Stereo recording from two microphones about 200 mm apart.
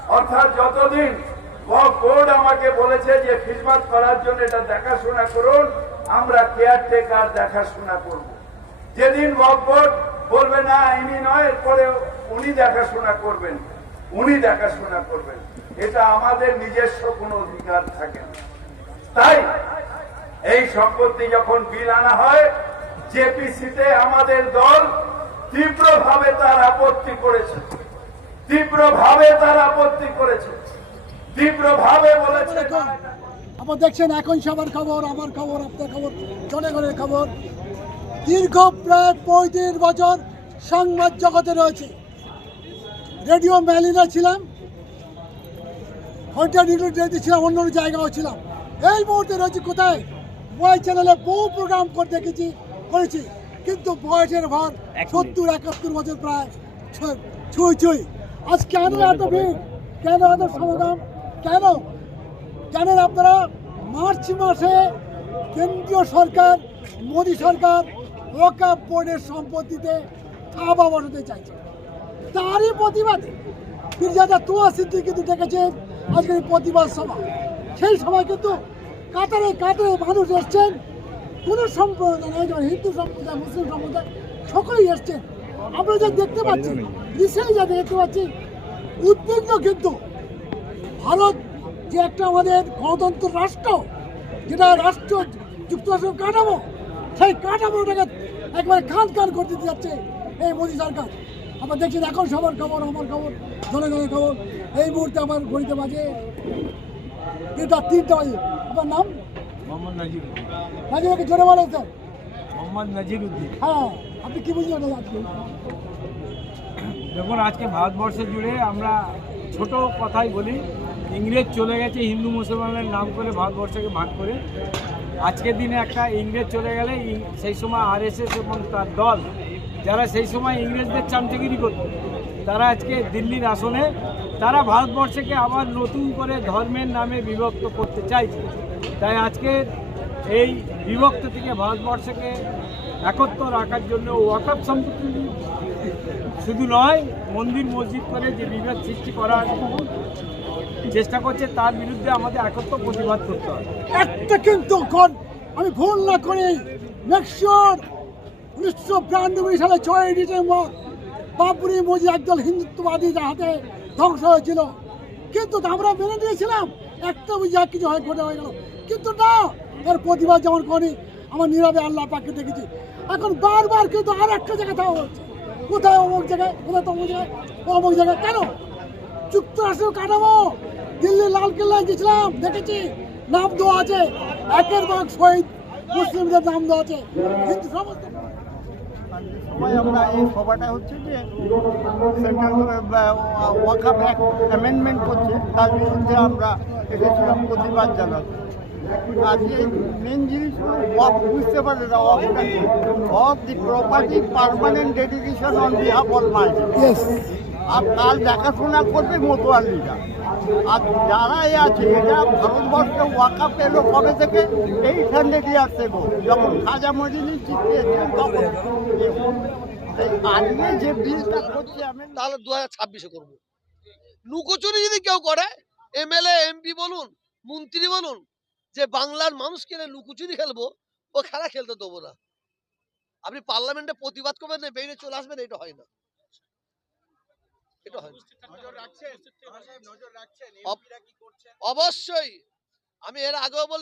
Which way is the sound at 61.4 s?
5° right (ahead or behind).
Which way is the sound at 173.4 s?
10° right (ahead or behind).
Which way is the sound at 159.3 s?
10° right (ahead or behind).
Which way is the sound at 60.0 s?
5° left (ahead or behind).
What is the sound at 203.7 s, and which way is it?
A man's voice, 20° left (ahead or behind).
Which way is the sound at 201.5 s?
20° left (ahead or behind).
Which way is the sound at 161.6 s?
5° left (ahead or behind).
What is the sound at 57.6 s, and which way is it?
A man's voice, centre (ahead or behind).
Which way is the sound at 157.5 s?
5° left (ahead or behind).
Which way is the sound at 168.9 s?
10° right (ahead or behind).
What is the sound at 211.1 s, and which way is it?
Speech, 20° left (ahead or behind).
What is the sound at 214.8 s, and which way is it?
A man's voice, 20° left (ahead or behind).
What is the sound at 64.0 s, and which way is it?
A man's voice, centre (ahead or behind).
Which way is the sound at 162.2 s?
10° right (ahead or behind).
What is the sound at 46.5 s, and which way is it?
A man's voice, 5° right (ahead or behind).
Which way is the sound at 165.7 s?
5° right (ahead or behind).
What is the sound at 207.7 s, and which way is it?
Speech, 20° left (ahead or behind).